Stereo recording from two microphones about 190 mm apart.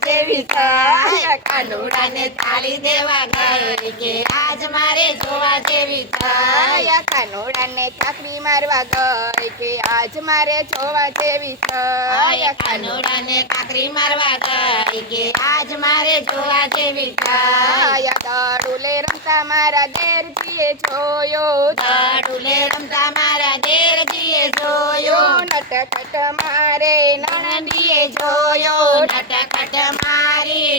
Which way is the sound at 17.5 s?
15° right (ahead or behind).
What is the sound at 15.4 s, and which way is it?
Child singing, 20° left (ahead or behind).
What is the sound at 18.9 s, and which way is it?
Child singing, 15° right (ahead or behind).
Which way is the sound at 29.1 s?
20° left (ahead or behind).